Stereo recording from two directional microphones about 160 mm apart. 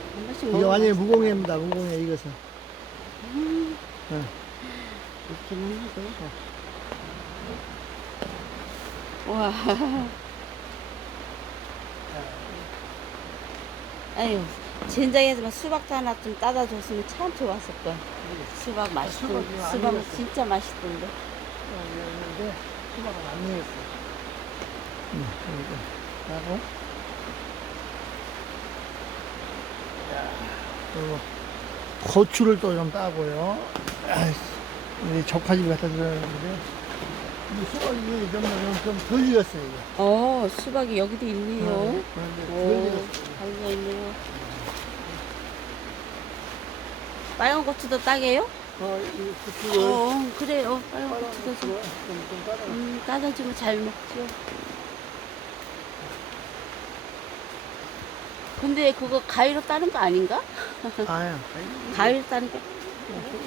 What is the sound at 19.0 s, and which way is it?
Speech, 10° right (ahead or behind).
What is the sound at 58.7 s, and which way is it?
Speech, 10° right (ahead or behind).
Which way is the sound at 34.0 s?
40° right (ahead or behind).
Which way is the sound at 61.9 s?
Centre (ahead or behind).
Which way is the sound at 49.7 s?
5° right (ahead or behind).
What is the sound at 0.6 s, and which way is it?
Speech, 40° left (ahead or behind).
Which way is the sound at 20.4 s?
5° right (ahead or behind).